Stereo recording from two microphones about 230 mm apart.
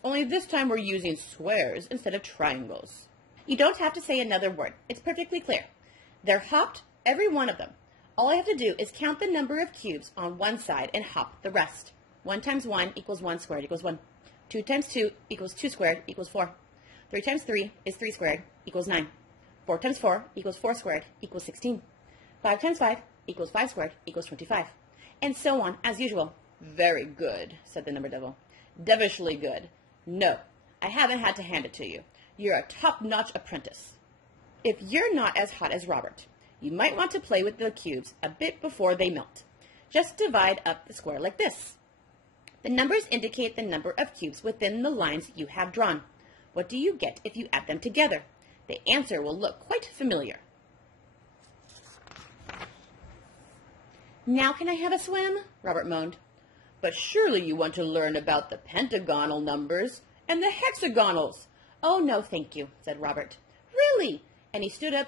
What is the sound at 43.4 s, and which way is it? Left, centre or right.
Speech, right.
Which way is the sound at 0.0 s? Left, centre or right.
Right.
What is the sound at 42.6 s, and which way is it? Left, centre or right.
A woman's voice, right.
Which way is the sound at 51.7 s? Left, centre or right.
Centre.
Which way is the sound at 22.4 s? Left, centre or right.
Right.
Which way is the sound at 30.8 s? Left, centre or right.
Right.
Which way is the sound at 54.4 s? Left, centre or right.
Right.